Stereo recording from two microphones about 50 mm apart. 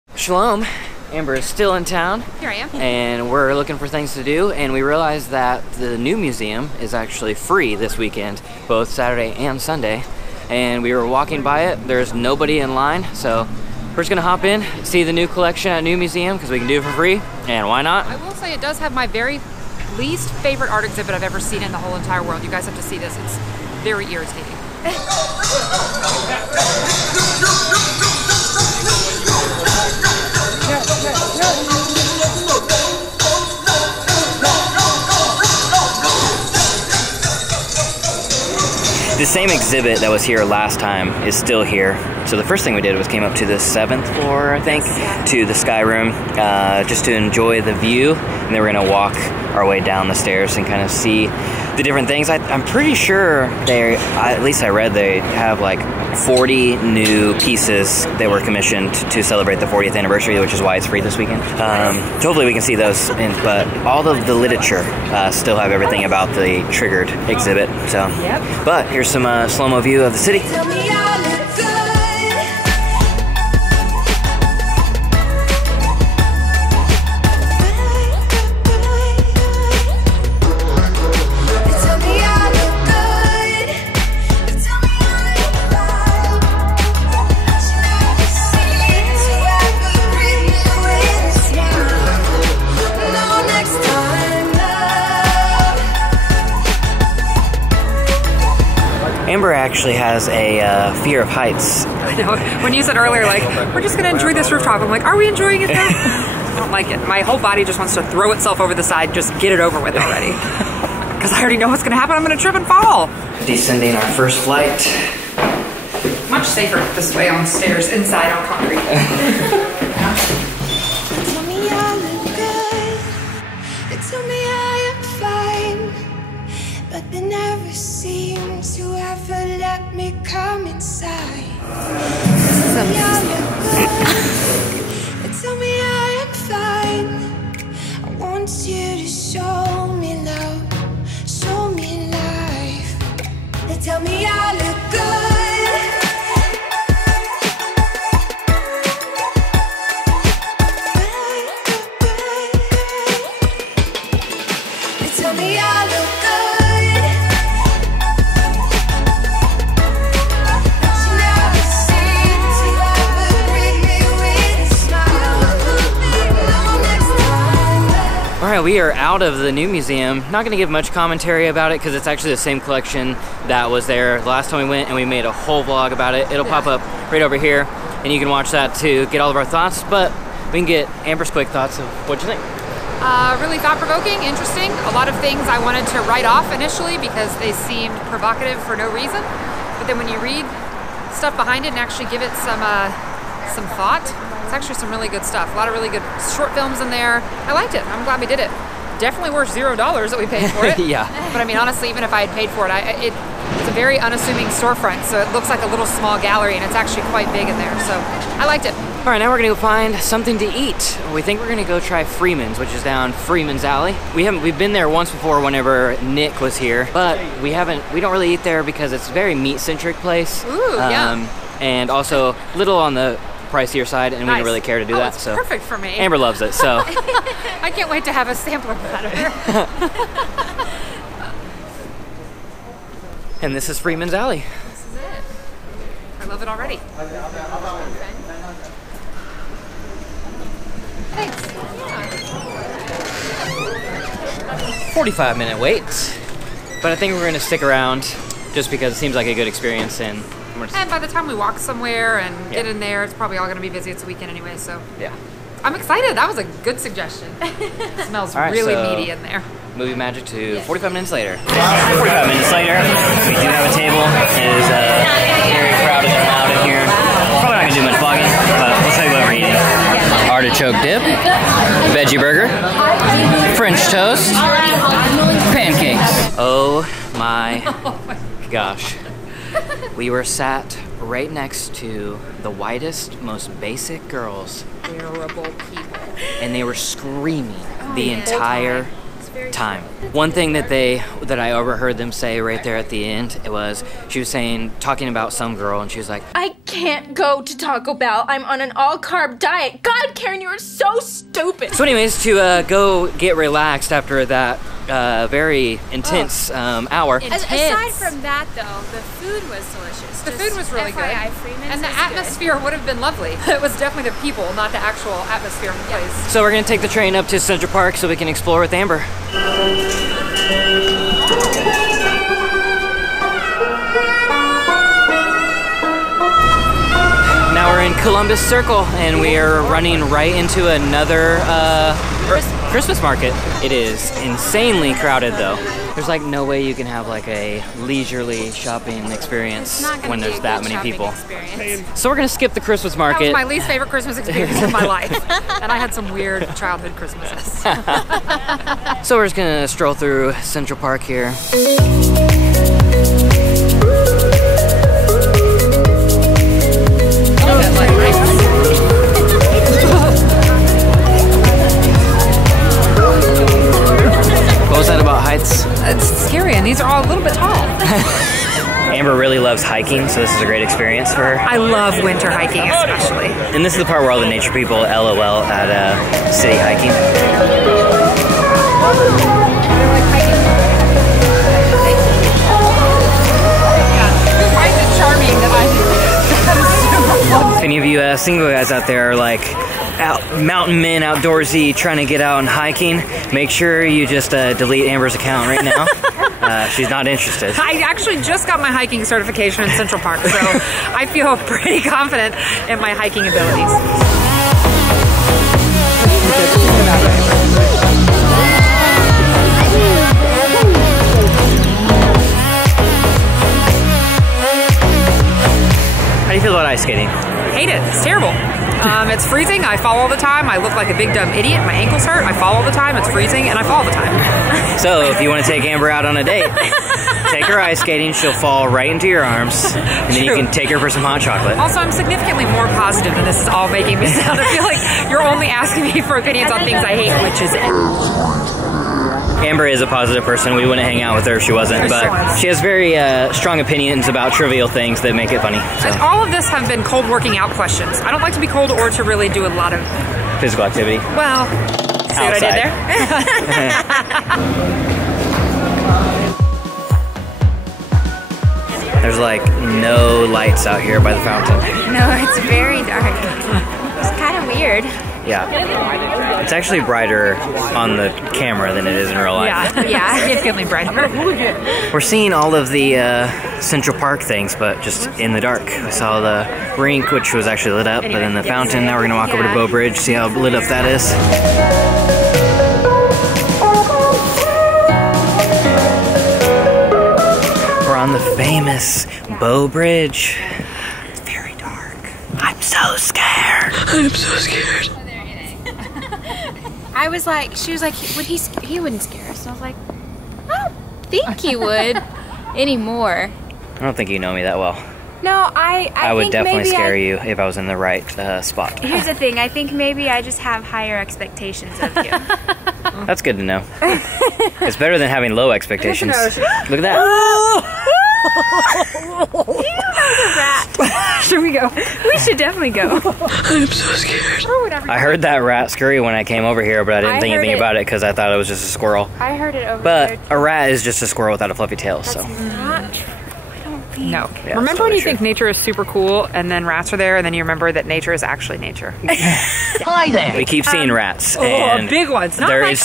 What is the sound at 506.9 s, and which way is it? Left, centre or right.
Speech, centre.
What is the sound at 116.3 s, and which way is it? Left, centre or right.
Speech, left.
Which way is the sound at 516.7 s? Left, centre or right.
Left.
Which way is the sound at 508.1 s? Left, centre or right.
Left.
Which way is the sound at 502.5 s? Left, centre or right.
Centre.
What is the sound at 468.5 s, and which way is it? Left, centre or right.
Speech, left.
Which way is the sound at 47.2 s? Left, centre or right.
Centre.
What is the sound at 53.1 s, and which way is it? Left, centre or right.
Speech, centre.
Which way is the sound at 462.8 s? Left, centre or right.
Centre.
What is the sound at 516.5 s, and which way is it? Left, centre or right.
A woman's voice, left.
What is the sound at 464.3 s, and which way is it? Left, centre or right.
A woman's voice, left.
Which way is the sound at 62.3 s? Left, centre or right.
Centre.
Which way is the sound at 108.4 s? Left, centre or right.
Centre.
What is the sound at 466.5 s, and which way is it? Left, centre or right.
Speech, centre.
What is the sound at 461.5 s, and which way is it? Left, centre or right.
Speech, left.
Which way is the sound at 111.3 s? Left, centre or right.
Left.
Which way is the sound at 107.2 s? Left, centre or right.
Left.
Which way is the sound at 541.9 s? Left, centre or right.
Centre.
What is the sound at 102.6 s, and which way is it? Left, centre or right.
Speech, left.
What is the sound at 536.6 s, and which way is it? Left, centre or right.
Speech, centre.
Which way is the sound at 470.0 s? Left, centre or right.
Centre.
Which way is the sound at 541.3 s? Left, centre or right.
Centre.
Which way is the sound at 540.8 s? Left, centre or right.
Left.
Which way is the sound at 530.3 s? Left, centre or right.
Centre.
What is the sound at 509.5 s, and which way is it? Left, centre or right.
A woman's voice, left.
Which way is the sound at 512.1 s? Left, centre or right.
Right.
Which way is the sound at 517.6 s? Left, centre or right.
Left.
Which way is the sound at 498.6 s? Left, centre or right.
Centre.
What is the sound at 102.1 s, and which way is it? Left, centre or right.
Speech, left.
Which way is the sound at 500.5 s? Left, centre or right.
Centre.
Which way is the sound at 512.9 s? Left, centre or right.
Centre.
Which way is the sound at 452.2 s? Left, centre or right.
Centre.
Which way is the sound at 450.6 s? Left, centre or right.
Left.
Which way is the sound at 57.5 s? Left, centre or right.
Centre.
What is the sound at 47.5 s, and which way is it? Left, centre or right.
Speech, left.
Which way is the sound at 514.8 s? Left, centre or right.
Left.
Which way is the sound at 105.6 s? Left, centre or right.
Centre.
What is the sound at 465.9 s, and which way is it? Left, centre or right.
Speech, left.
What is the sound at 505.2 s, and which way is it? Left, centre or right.
A woman's voice, right.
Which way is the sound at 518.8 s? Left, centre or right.
Centre.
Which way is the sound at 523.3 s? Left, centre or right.
Centre.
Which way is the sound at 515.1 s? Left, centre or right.
Centre.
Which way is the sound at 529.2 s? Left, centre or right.
Right.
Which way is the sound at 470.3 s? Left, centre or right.
Left.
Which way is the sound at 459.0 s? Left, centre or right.
Centre.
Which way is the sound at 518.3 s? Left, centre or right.
Left.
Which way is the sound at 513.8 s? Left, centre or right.
Right.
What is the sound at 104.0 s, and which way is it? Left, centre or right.
Speech, centre.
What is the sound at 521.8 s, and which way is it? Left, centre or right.
Speech, left.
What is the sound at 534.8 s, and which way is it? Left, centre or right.
Speech, right.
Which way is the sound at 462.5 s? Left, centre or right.
Left.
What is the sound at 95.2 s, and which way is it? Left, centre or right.
Music, centre.